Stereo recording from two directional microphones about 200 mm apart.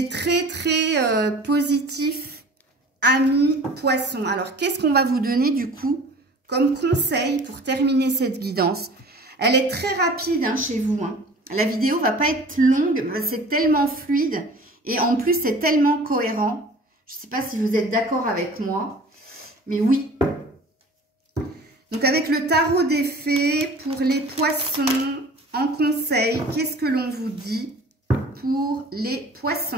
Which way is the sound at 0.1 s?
60° right (ahead or behind).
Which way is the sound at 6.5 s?
60° right (ahead or behind).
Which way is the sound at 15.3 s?
45° right (ahead or behind).